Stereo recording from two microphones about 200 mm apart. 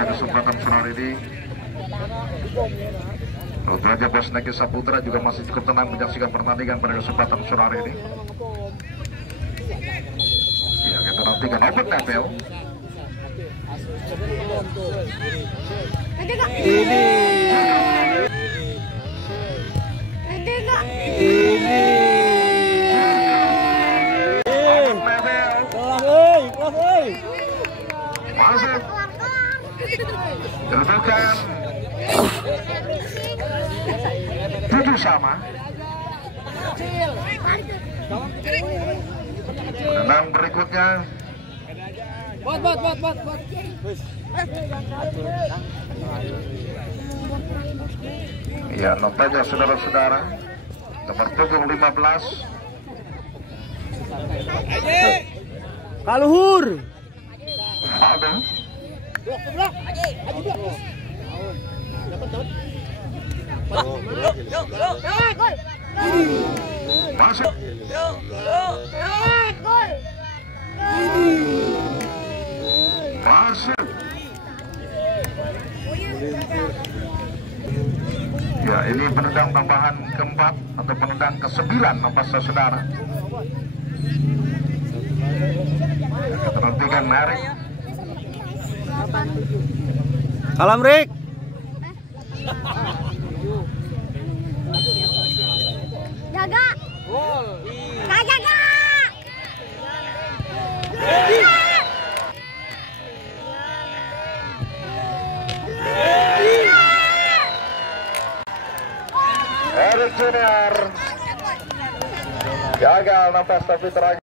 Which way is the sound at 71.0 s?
30° right (ahead or behind).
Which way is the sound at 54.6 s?
35° right (ahead or behind).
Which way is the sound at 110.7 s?
45° left (ahead or behind).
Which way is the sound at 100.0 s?
55° left (ahead or behind).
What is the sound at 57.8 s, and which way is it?
Fire alarm, 60° left (ahead or behind).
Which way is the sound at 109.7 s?
55° left (ahead or behind).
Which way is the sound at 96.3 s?
45° left (ahead or behind).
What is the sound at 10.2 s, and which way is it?
Vehicle, 10° right (ahead or behind).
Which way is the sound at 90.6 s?
Centre (ahead or behind).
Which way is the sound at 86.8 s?
60° left (ahead or behind).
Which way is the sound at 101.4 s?
40° left (ahead or behind).